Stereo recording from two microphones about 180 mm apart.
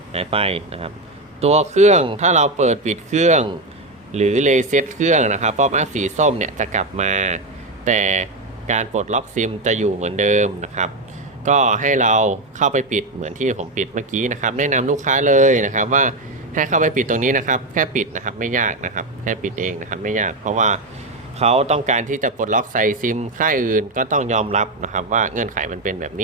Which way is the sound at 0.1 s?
35° right (ahead or behind).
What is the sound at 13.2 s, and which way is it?
Speech, 45° right (ahead or behind).